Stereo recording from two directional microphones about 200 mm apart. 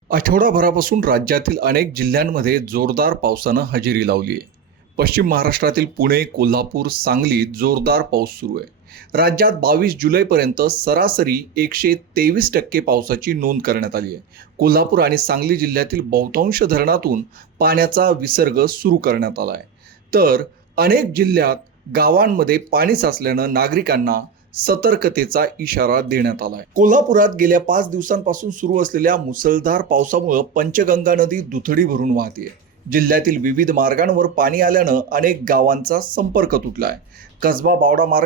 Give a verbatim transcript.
आठवडाभरापासून राज्यातील अनेक जिल्ह्यांमध्ये जोरदार पावसानं हजेरी लावली आहे. पश्चिम महाराष्ट्रातील पुणे, कोल्हापूर, सांगलीत जोरदार पाऊस सुरू आहे. राज्यात बावीस जुलैपर्यंत सरासरी एकशे तेवीस टक्के पावसाची नोंद करण्यात आली आहे. कोल्हापूर आणि सांगली जिल्ह्यातील बहुतांश धरणातून पाण्याचा विसर्ग सुरू करण्यात आला आहे. तर अनेक जिल्ह्यात गावांमध्ये पाणी साचल्यानं नागरिकांना सतर्कतेचा इशारा देण्यात आला आहे. कोल्हापुरात गेल्या पाच दिवसांपासून सुरू असलेल्या मुसळधार पावसामुळे पंचगंगा नदी दुथडी भरून वाहते. जिल्ह्यातील विविध मार्गांवर पाणी आल्यानं अनेक गावांचा संपर्क तुटला आहे. कसबा बावडा मार्ग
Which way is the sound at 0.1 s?
45° right (ahead or behind).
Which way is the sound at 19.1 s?
50° right (ahead or behind).